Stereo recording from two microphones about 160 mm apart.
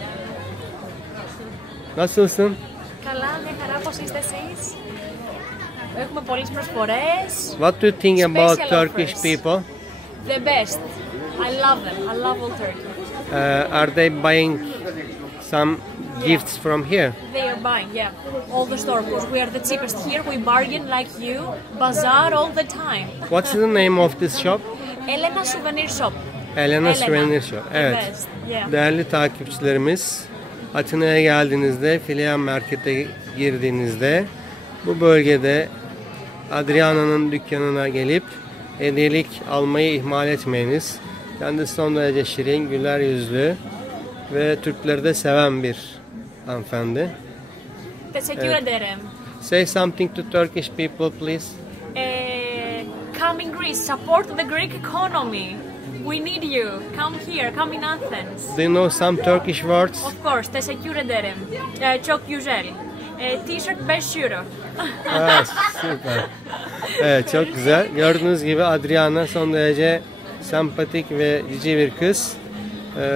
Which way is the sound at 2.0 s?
10° right (ahead or behind).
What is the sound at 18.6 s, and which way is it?
Speech, 20° right (ahead or behind).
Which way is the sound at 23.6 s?
5° right (ahead or behind).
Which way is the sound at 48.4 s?
5° right (ahead or behind).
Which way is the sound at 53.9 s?
10° right (ahead or behind).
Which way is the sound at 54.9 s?
10° right (ahead or behind).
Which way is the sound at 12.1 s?
15° right (ahead or behind).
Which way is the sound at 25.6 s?
10° right (ahead or behind).